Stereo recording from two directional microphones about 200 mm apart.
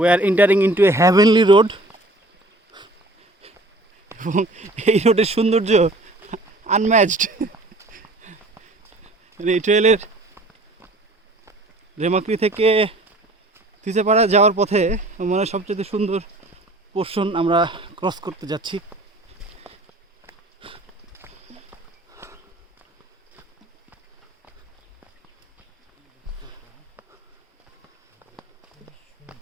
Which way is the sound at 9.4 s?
35° right (ahead or behind).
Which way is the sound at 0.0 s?
5° right (ahead or behind).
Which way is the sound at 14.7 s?
35° right (ahead or behind).